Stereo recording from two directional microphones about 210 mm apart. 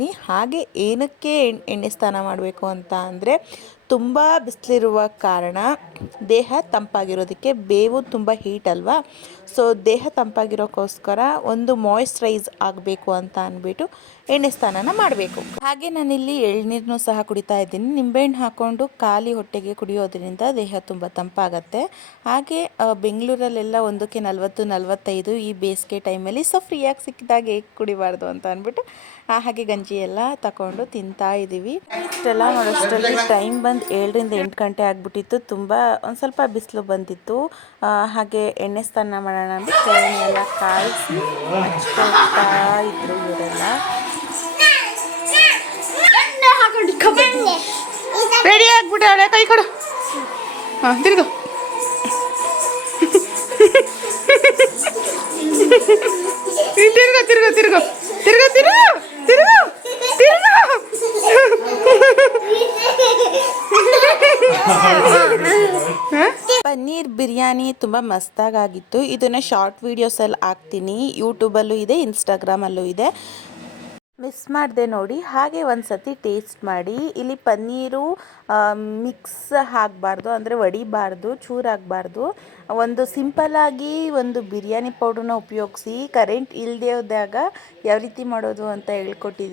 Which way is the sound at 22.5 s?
40° left (ahead or behind).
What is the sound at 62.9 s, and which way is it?
Laughter, 30° right (ahead or behind).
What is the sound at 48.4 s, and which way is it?
A woman's voice, 5° right (ahead or behind).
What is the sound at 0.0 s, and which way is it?
Speech, 40° left (ahead or behind).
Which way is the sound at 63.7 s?
10° right (ahead or behind).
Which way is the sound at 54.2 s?
5° right (ahead or behind).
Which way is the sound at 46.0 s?
30° right (ahead or behind).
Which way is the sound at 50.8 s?
5° right (ahead or behind).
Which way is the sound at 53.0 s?
5° right (ahead or behind).